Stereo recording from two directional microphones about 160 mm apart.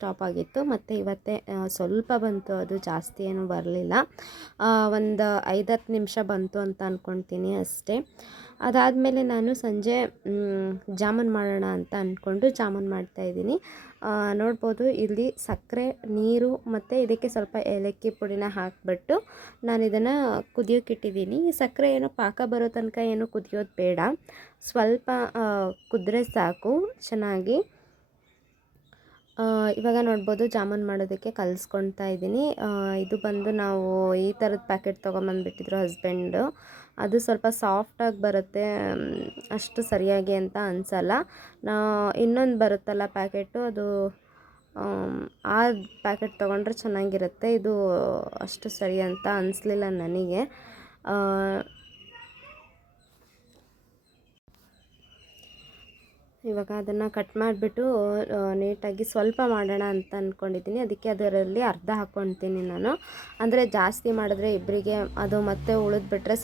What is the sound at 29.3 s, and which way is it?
Speech, 25° right (ahead or behind).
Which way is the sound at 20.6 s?
45° right (ahead or behind).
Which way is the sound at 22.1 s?
35° right (ahead or behind).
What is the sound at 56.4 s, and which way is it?
Speech, 15° right (ahead or behind).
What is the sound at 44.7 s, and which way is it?
Speech, 10° right (ahead or behind).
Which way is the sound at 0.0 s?
25° right (ahead or behind).